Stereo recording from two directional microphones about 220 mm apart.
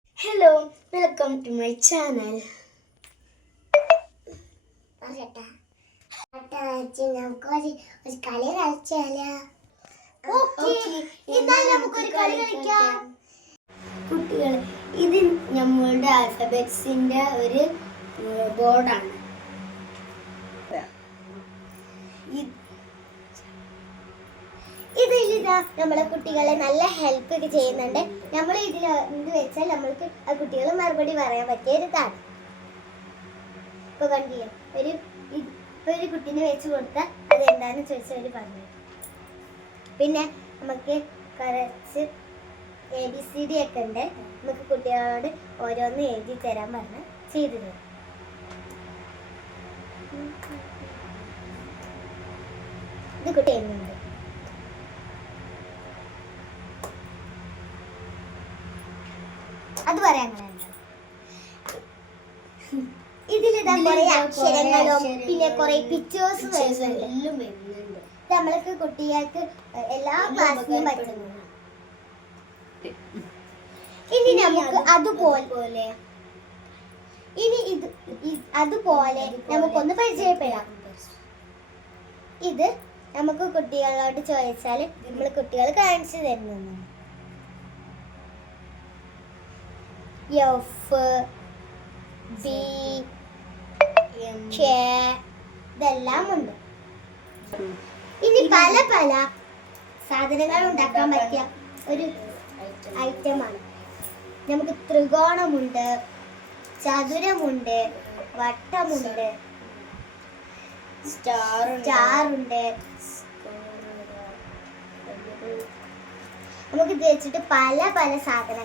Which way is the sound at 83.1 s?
20° right (ahead or behind).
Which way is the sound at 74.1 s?
30° right (ahead or behind).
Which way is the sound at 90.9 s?
25° right (ahead or behind).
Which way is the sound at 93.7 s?
Centre (ahead or behind).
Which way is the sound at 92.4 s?
20° right (ahead or behind).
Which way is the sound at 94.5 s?
25° right (ahead or behind).